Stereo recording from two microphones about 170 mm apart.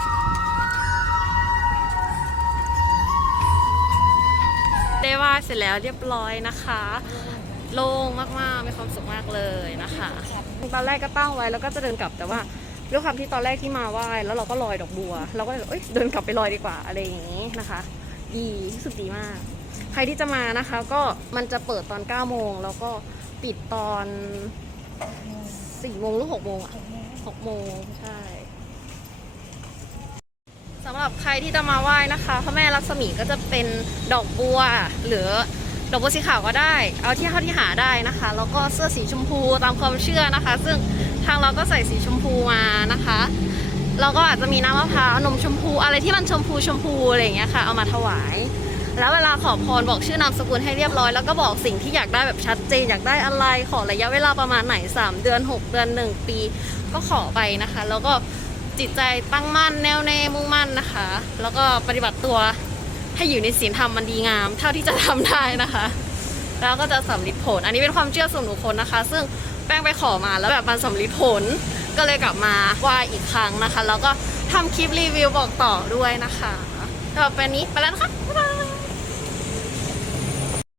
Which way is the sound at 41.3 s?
5° right (ahead or behind).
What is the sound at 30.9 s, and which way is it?
Speech, 5° right (ahead or behind).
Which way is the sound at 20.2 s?
5° right (ahead or behind).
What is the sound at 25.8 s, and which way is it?
Speech, 20° right (ahead or behind).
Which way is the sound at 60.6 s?
Centre (ahead or behind).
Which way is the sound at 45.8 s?
Centre (ahead or behind).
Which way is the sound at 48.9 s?
15° right (ahead or behind).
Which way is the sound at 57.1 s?
5° right (ahead or behind).